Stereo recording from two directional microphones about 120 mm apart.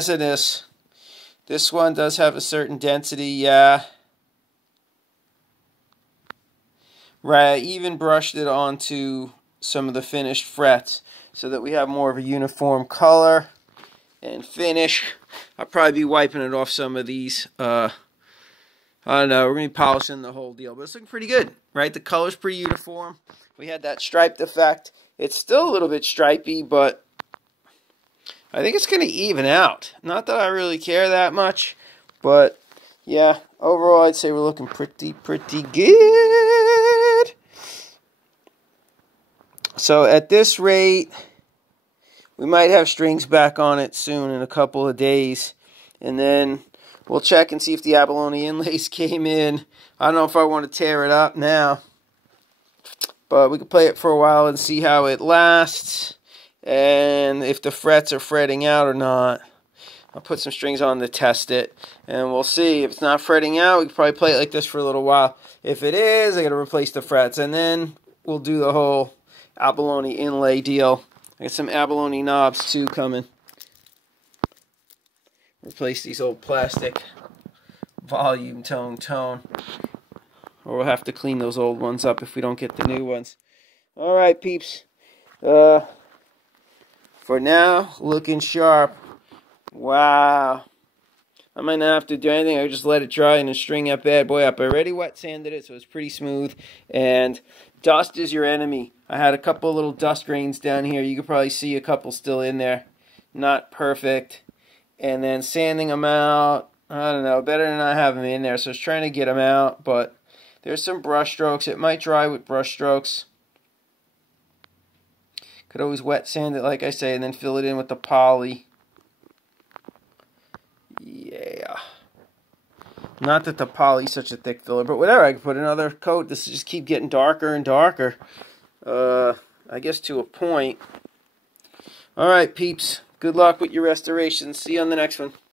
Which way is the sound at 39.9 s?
10° right (ahead or behind).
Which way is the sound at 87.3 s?
25° right (ahead or behind).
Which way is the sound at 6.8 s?
Centre (ahead or behind).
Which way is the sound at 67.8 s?
20° left (ahead or behind).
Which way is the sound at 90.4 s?
10° left (ahead or behind).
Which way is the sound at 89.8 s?
20° left (ahead or behind).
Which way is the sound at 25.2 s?
15° left (ahead or behind).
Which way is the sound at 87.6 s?
45° right (ahead or behind).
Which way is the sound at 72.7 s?
45° right (ahead or behind).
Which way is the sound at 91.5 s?
10° left (ahead or behind).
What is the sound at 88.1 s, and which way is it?
Speech, 25° right (ahead or behind).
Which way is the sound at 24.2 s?
15° left (ahead or behind).